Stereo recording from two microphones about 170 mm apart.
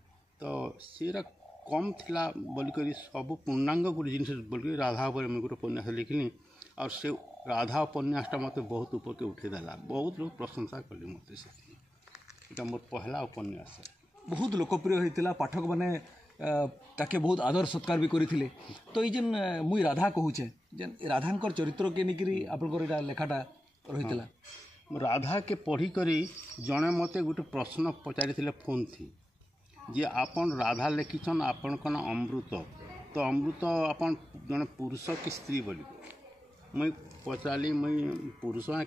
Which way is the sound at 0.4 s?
5° right (ahead or behind).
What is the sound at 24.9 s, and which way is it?
A man's voice, 15° left (ahead or behind).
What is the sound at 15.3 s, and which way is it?
A man's voice, centre (ahead or behind).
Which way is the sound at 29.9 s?
5° right (ahead or behind).